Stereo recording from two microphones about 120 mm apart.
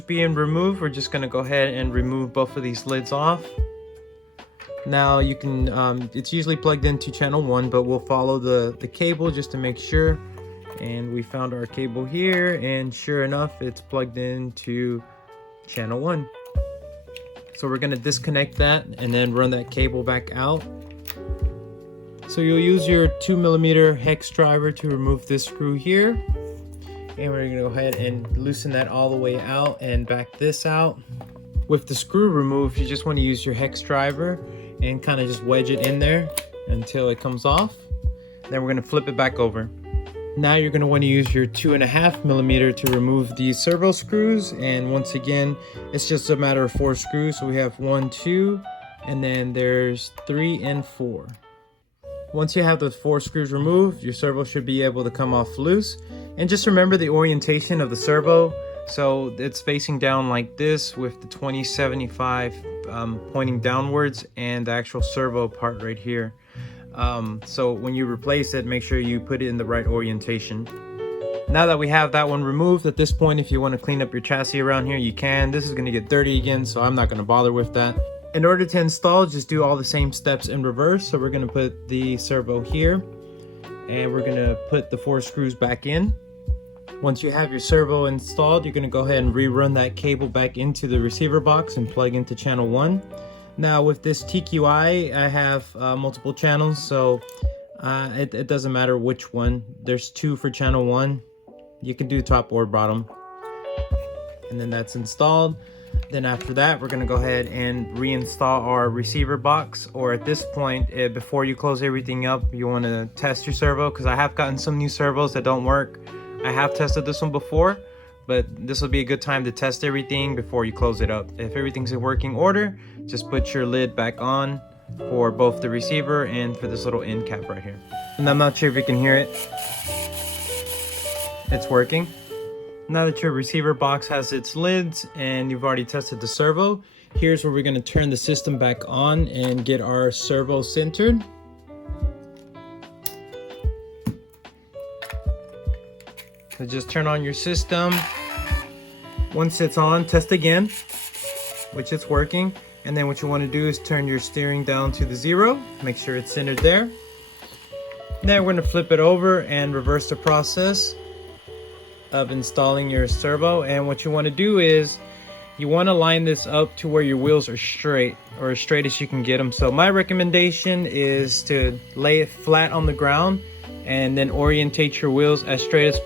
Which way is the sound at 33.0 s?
25° left (ahead or behind).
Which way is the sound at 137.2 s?
90° left.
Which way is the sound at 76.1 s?
45° left (ahead or behind).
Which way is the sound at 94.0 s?
45° left (ahead or behind).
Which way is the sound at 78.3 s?
25° left (ahead or behind).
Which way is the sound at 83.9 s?
85° left.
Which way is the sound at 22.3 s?
90° left.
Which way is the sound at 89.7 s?
55° left (ahead or behind).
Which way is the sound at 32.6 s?
5° left (ahead or behind).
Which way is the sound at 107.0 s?
25° left (ahead or behind).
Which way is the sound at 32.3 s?
25° left (ahead or behind).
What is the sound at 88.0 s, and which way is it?
Speech, 45° left (ahead or behind).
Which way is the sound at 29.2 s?
90° left.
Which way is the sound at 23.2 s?
50° left (ahead or behind).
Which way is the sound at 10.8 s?
20° left (ahead or behind).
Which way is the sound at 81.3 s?
65° left (ahead or behind).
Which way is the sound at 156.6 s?
30° left (ahead or behind).